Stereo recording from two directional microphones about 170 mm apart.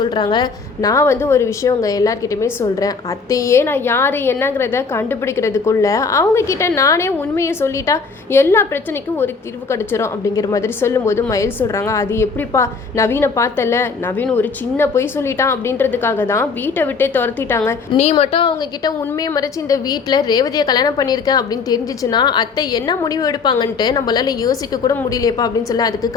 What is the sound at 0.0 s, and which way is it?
A woman's voice, 25° left (ahead or behind).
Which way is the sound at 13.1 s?
15° left (ahead or behind).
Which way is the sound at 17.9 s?
35° left (ahead or behind).